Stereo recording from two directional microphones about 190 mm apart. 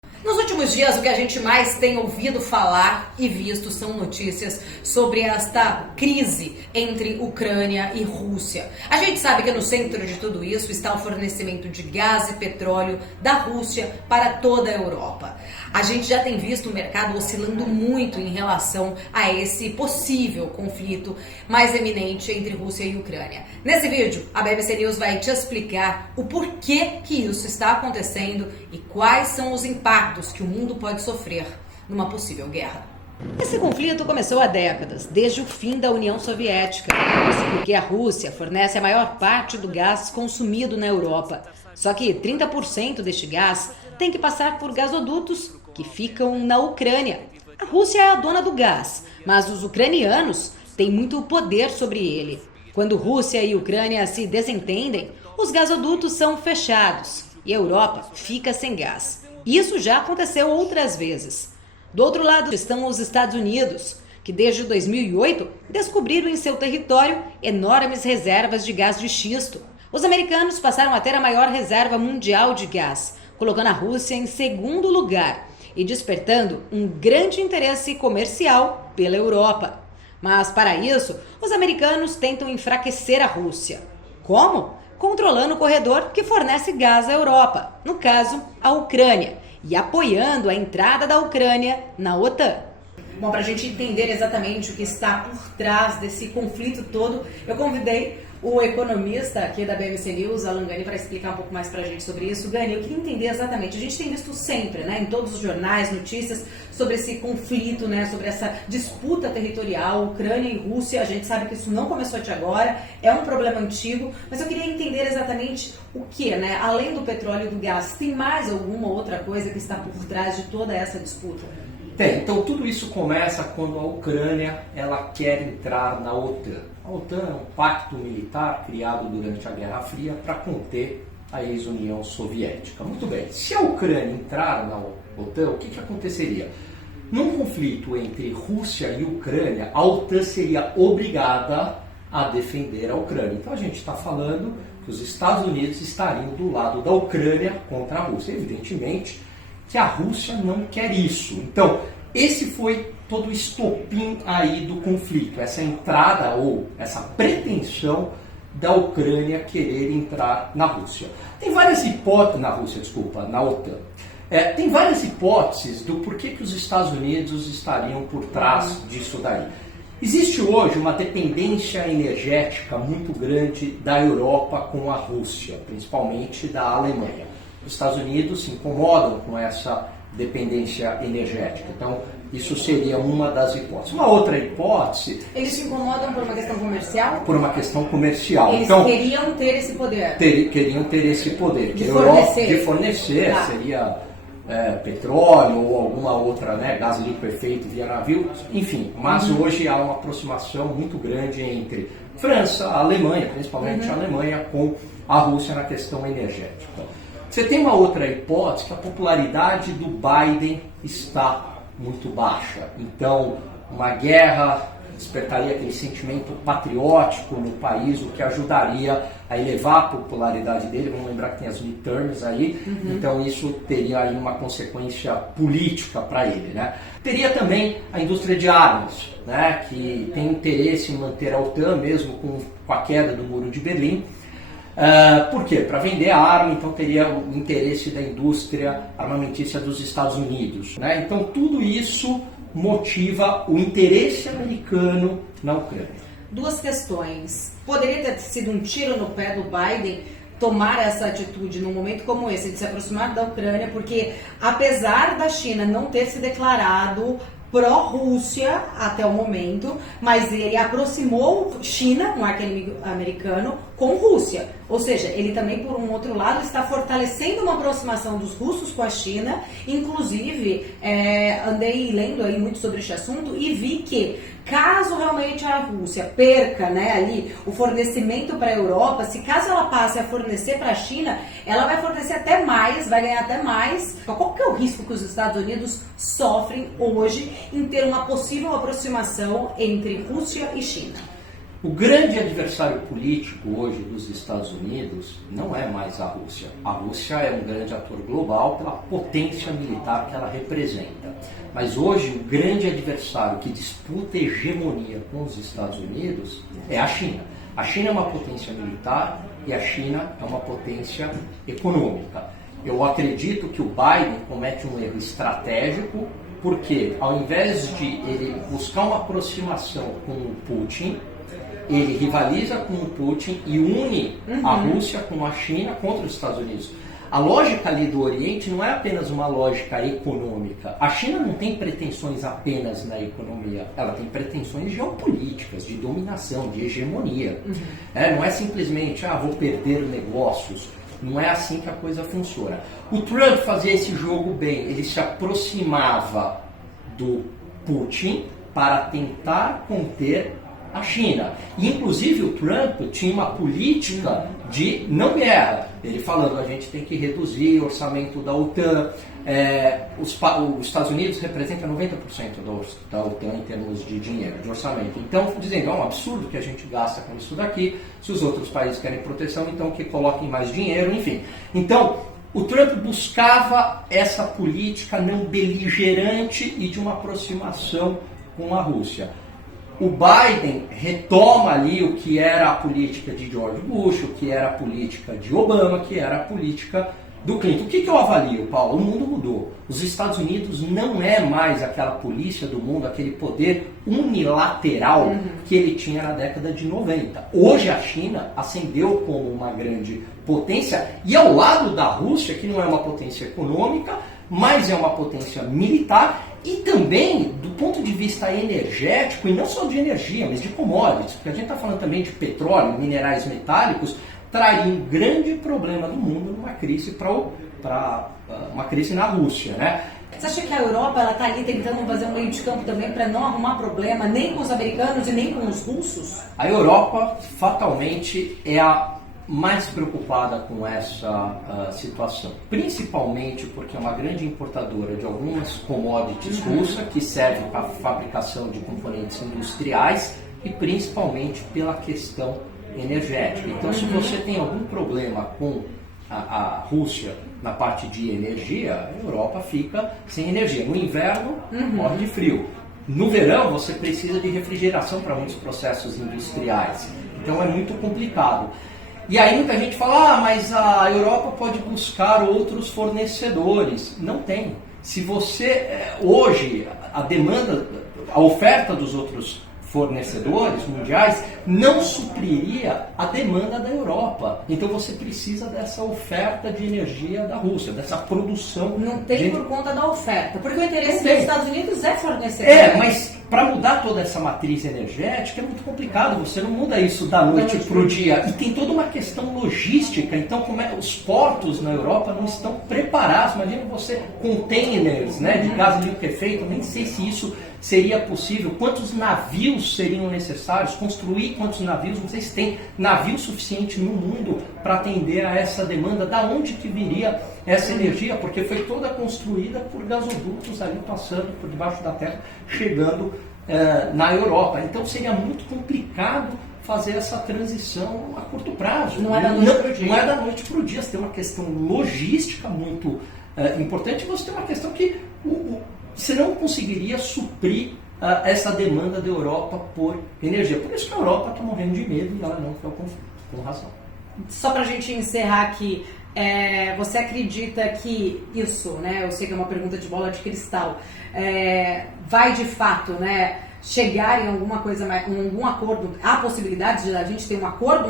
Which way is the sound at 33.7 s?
35° left (ahead or behind).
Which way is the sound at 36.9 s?
Centre (ahead or behind).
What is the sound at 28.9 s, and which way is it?
A woman's voice, centre (ahead or behind).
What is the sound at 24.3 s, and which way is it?
A woman's voice, centre (ahead or behind).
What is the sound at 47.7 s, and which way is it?
A woman's voice, 35° left (ahead or behind).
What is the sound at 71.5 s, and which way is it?
A woman's voice, 35° left (ahead or behind).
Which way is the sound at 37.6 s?
40° left (ahead or behind).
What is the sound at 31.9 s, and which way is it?
A woman's voice, centre (ahead or behind).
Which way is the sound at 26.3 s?
Centre (ahead or behind).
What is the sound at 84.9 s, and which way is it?
A woman's voice, 40° left (ahead or behind).